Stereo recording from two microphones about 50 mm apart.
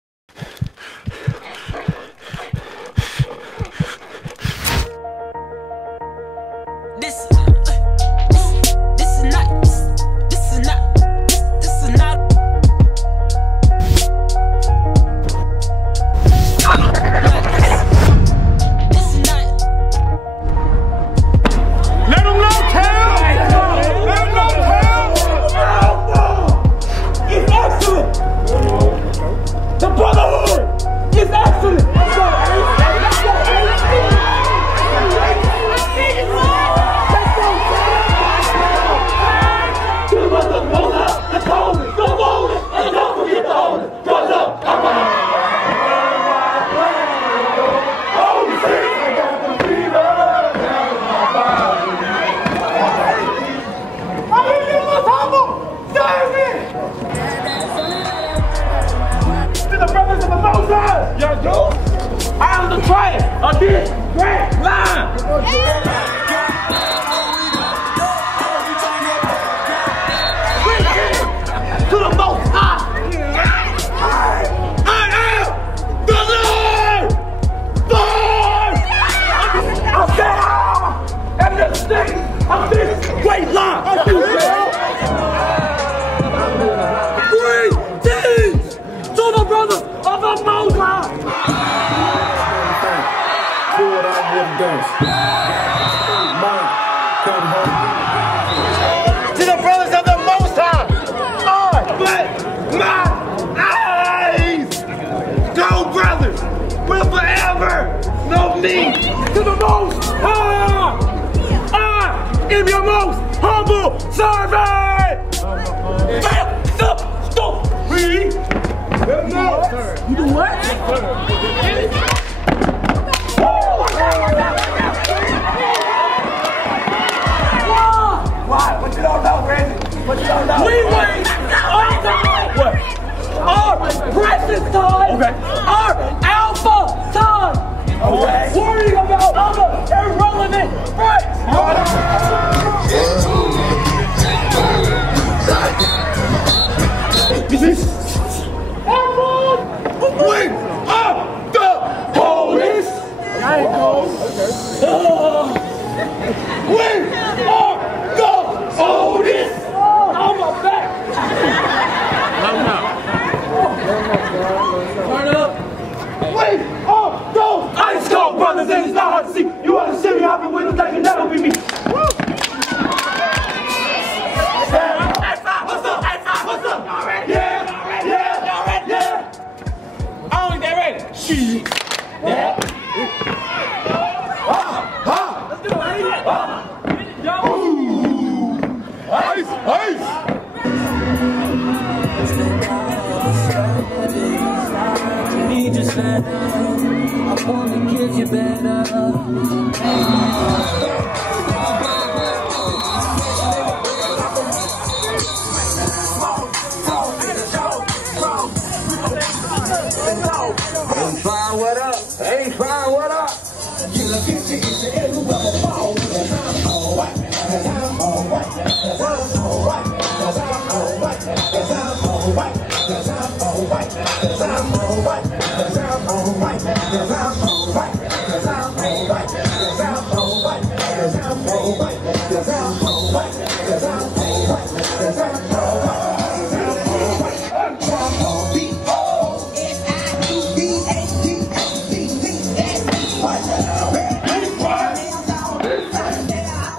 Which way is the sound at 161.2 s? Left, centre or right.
Left.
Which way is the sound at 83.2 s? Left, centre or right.
Centre.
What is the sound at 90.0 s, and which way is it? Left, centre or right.
Music, centre.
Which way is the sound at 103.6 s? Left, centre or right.
Centre.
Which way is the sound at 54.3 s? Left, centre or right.
Centre.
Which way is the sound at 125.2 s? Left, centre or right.
Left.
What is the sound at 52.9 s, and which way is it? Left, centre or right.
Chatter, left.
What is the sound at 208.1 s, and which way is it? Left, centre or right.
Music, right.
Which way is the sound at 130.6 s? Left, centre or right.
Centre.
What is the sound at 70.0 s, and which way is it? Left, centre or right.
Music, right.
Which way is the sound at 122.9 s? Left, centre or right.
Centre.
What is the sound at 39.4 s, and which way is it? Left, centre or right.
Music, right.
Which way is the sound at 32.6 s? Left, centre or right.
Left.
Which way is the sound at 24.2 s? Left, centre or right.
Right.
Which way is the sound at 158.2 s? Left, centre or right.
Centre.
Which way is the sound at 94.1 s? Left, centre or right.
Right.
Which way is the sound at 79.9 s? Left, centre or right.
Centre.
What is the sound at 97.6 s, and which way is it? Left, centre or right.
Music, left.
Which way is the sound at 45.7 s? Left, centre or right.
Left.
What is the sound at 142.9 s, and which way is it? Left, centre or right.
Music, centre.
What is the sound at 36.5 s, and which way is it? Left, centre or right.
Music, left.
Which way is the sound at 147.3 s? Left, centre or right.
Centre.